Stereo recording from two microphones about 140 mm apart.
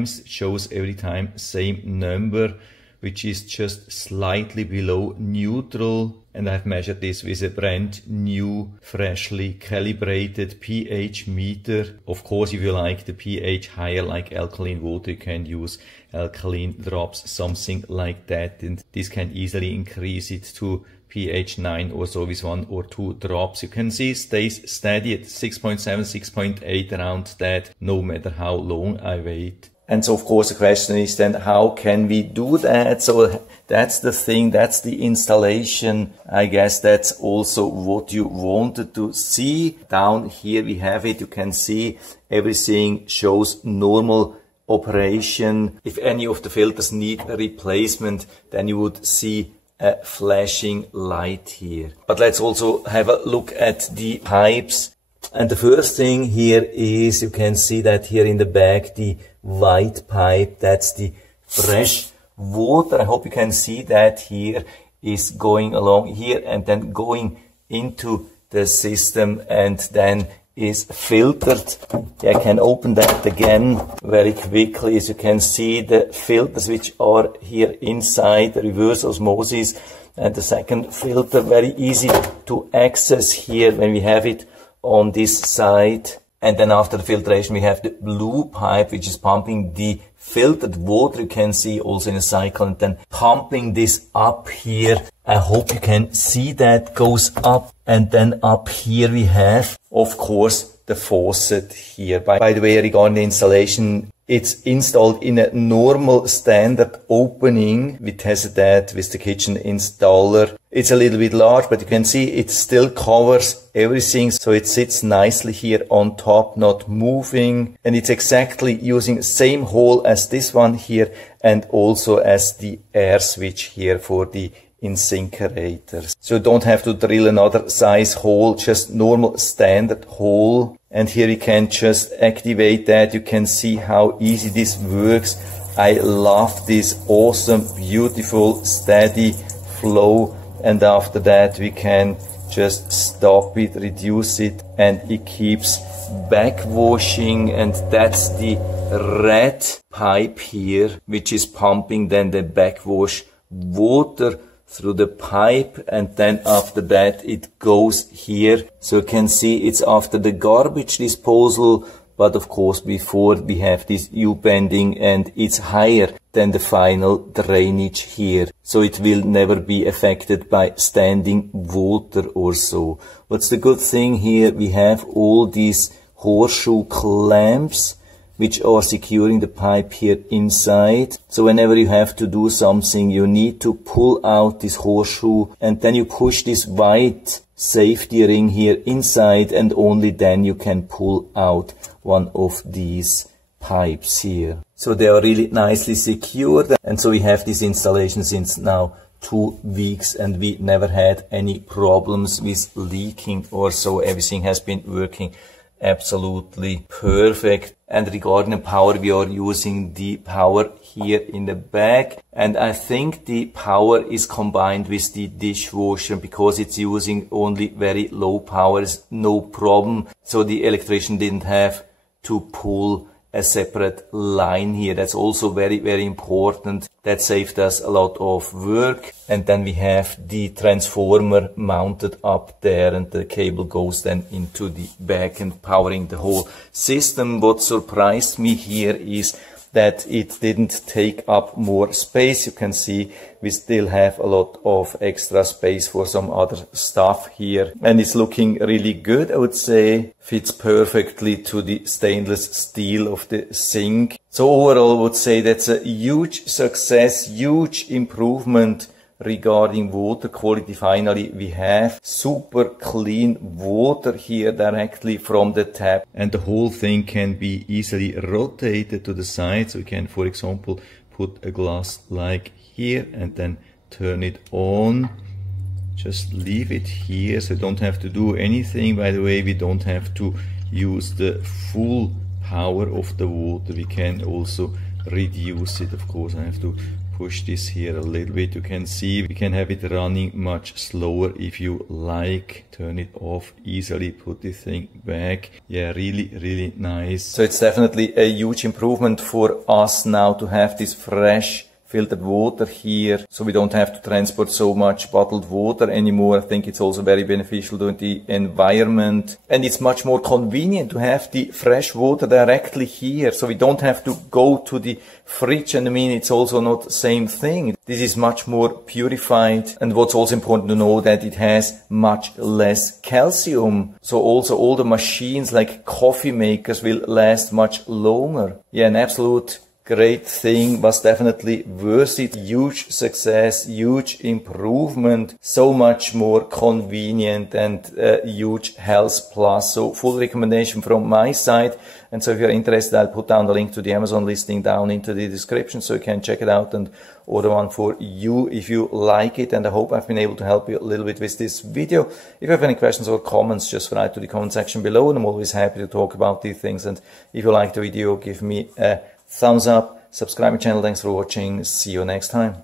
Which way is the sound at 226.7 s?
10° right (ahead or behind).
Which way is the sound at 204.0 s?
Centre (ahead or behind).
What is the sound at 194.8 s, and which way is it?
Speech, 20° right (ahead or behind).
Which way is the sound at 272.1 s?
5° left (ahead or behind).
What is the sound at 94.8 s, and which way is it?
Speech, 5° left (ahead or behind).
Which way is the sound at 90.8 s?
10° left (ahead or behind).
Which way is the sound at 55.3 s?
15° left (ahead or behind).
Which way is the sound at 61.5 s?
Centre (ahead or behind).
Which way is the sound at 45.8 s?
Centre (ahead or behind).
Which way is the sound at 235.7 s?
5° right (ahead or behind).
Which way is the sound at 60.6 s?
15° left (ahead or behind).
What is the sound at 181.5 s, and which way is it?
Speech, 30° right (ahead or behind).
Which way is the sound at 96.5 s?
Centre (ahead or behind).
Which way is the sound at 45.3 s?
20° right (ahead or behind).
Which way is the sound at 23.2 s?
Centre (ahead or behind).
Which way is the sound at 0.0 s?
Centre (ahead or behind).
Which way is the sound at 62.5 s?
15° right (ahead or behind).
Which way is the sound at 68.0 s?
10° right (ahead or behind).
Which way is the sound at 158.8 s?
35° right (ahead or behind).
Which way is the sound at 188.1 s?
30° right (ahead or behind).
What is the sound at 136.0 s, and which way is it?
Speech, 5° right (ahead or behind).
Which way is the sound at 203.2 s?
Centre (ahead or behind).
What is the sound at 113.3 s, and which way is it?
Speech, centre (ahead or behind).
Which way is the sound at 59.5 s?
25° left (ahead or behind).